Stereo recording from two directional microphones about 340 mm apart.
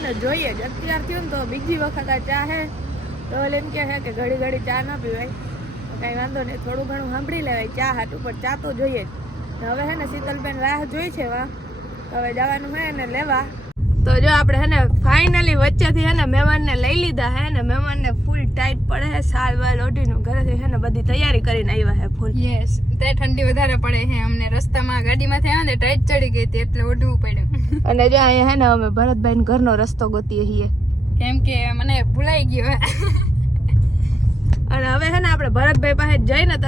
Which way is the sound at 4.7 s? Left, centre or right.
Right.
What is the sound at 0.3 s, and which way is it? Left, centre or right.
Speech, centre.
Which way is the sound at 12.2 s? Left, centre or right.
Right.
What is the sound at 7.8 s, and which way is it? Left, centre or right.
Speech, right.